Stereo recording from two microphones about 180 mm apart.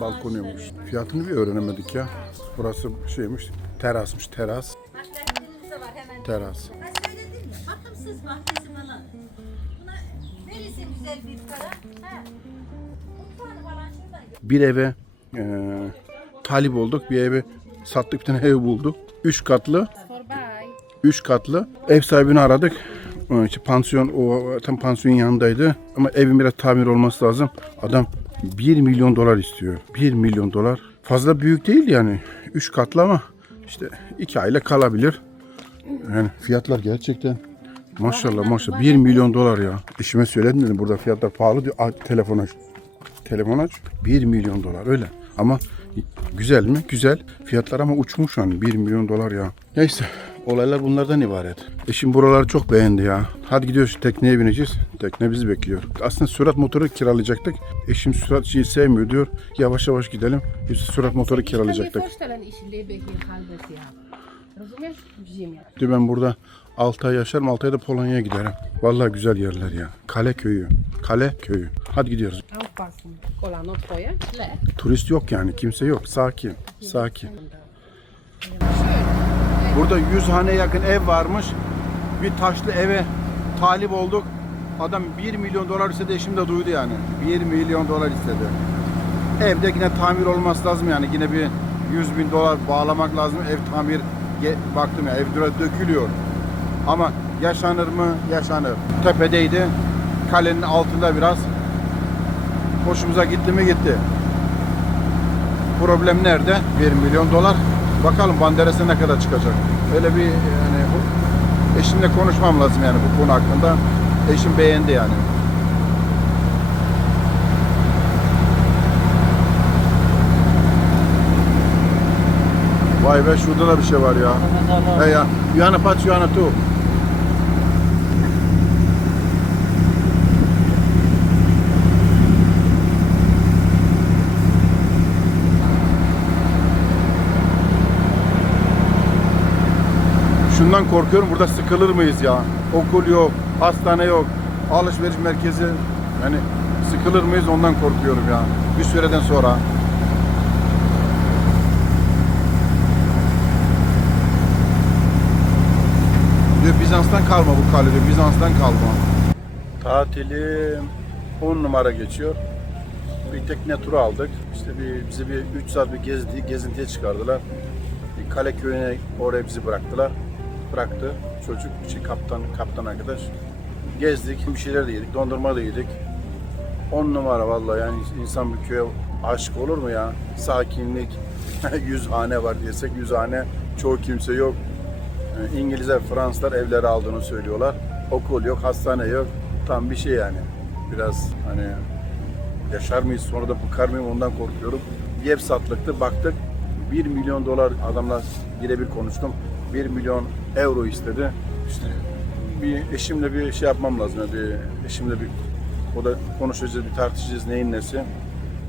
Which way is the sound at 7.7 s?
90° left.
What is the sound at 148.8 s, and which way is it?
Speech, 5° left (ahead or behind).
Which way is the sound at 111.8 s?
5° left (ahead or behind).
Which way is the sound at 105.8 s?
5° left (ahead or behind).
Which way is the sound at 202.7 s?
Centre (ahead or behind).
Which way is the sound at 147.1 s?
10° left (ahead or behind).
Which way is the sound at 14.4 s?
10° left (ahead or behind).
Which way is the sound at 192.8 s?
Centre (ahead or behind).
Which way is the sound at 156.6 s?
5° left (ahead or behind).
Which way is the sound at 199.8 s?
5° left (ahead or behind).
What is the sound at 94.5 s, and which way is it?
Speech, 10° left (ahead or behind).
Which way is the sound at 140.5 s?
5° left (ahead or behind).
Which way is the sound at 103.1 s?
10° left (ahead or behind).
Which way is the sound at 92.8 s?
10° left (ahead or behind).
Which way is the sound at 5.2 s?
Centre (ahead or behind).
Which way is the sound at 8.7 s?
90° left.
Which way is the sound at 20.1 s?
50° right (ahead or behind).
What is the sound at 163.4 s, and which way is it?
Speech, 5° left (ahead or behind).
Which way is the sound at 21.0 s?
5° left (ahead or behind).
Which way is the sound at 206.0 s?
5° left (ahead or behind).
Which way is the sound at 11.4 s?
5° left (ahead or behind).